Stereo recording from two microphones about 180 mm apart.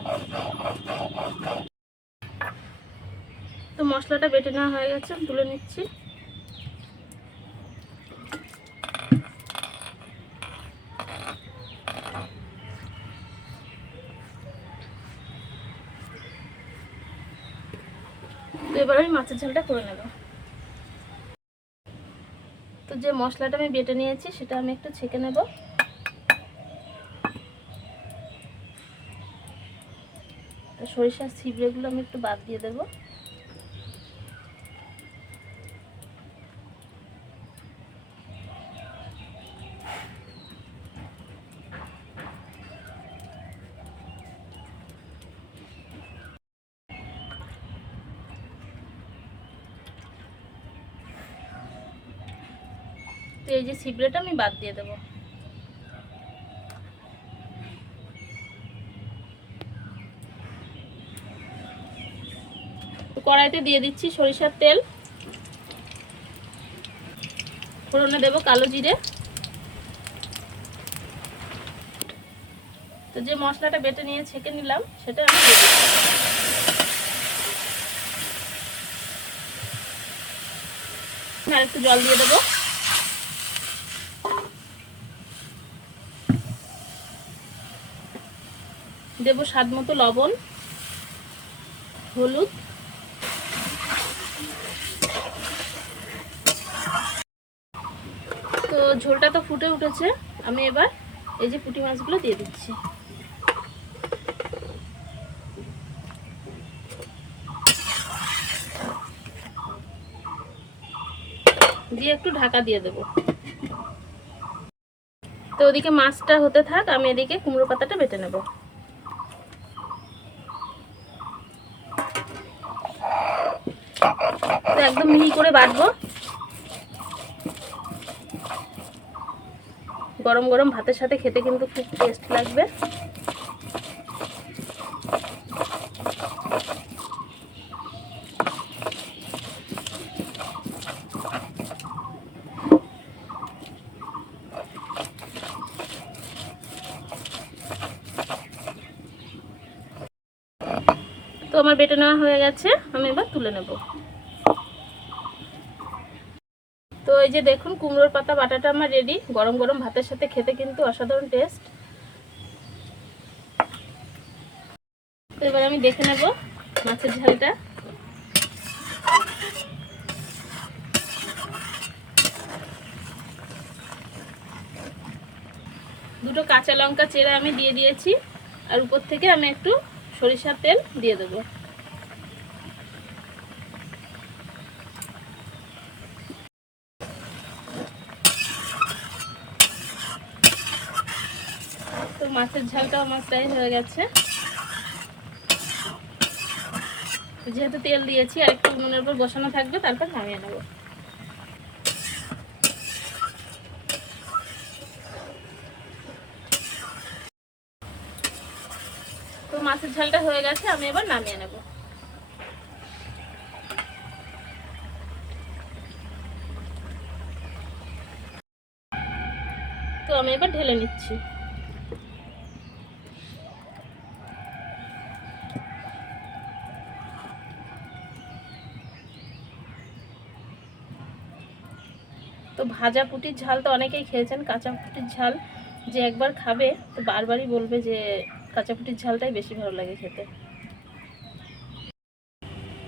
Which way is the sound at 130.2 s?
10° right (ahead or behind).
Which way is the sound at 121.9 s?
20° right (ahead or behind).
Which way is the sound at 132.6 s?
10° right (ahead or behind).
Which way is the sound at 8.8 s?
10° right (ahead or behind).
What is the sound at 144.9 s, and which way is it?
Dog, 5° right (ahead or behind).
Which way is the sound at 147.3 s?
5° right (ahead or behind).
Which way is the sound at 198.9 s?
50° right (ahead or behind).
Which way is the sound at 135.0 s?
5° right (ahead or behind).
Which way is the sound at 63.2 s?
40° right (ahead or behind).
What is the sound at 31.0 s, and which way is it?
Speech, 10° right (ahead or behind).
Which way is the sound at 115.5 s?
Centre (ahead or behind).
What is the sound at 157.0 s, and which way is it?
Speech, 10° right (ahead or behind).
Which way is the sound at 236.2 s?
15° right (ahead or behind).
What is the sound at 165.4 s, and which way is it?
Speech, 40° right (ahead or behind).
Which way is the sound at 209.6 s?
5° left (ahead or behind).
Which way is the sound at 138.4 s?
5° right (ahead or behind).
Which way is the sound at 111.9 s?
45° right (ahead or behind).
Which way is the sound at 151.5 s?
10° right (ahead or behind).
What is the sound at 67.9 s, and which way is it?
Speech, 50° right (ahead or behind).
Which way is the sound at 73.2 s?
40° right (ahead or behind).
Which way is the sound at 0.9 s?
5° right (ahead or behind).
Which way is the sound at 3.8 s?
5° right (ahead or behind).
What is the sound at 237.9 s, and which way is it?
A woman's voice, 15° right (ahead or behind).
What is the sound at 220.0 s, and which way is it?
Speech, 30° right (ahead or behind).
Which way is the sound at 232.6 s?
20° right (ahead or behind).